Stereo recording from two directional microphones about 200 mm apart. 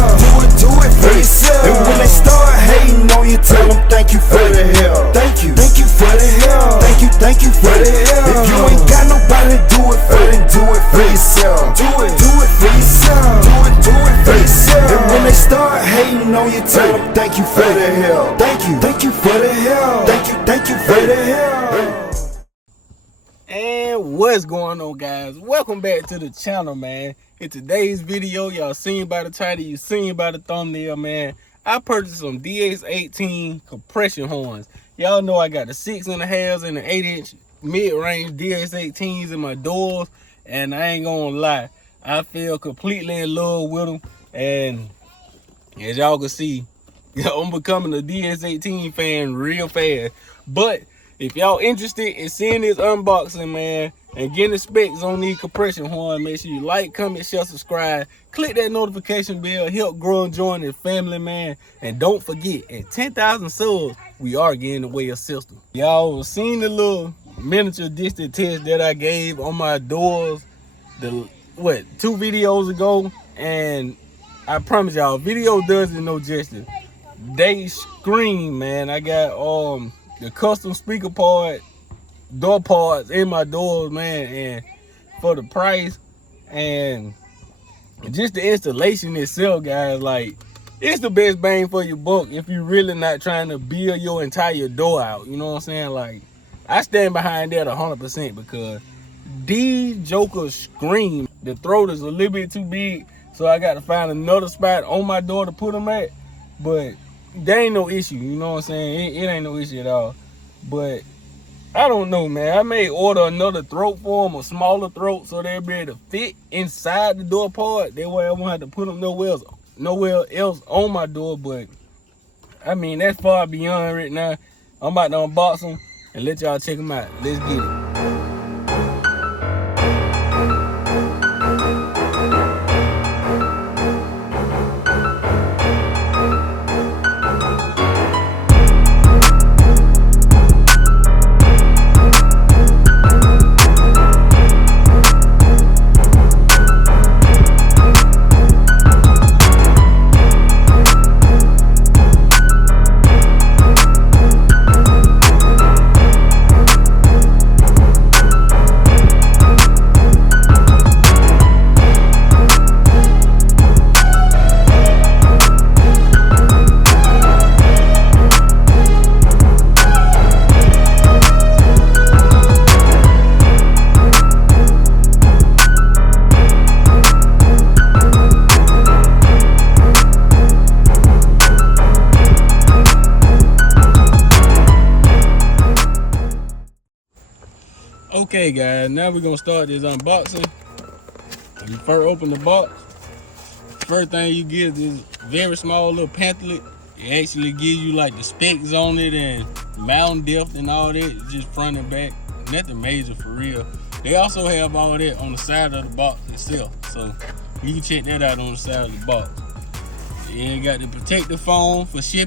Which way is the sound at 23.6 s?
5° left (ahead or behind).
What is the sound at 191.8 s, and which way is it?
Speech, 35° left (ahead or behind).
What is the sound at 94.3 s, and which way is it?
Speech, 15° left (ahead or behind).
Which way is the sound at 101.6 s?
Centre (ahead or behind).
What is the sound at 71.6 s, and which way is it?
A man's voice, 10° left (ahead or behind).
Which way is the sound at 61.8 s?
10° left (ahead or behind).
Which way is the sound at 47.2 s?
Centre (ahead or behind).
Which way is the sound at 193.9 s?
40° left (ahead or behind).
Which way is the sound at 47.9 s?
15° left (ahead or behind).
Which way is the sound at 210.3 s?
35° left (ahead or behind).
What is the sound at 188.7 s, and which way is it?
Speech, 35° left (ahead or behind).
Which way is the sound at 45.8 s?
5° right (ahead or behind).